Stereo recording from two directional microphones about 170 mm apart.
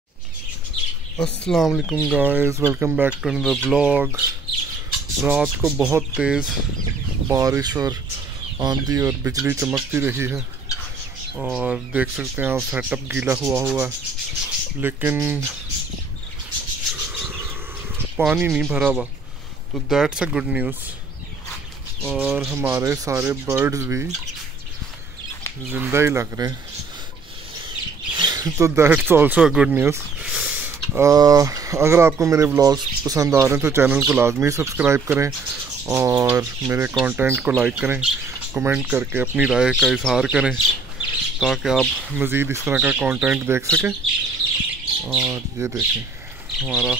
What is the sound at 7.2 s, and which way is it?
Speech, 20° right (ahead or behind).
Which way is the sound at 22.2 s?
10° right (ahead or behind).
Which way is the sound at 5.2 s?
10° right (ahead or behind).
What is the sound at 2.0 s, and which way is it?
Speech, 10° right (ahead or behind).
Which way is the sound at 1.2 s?
5° left (ahead or behind).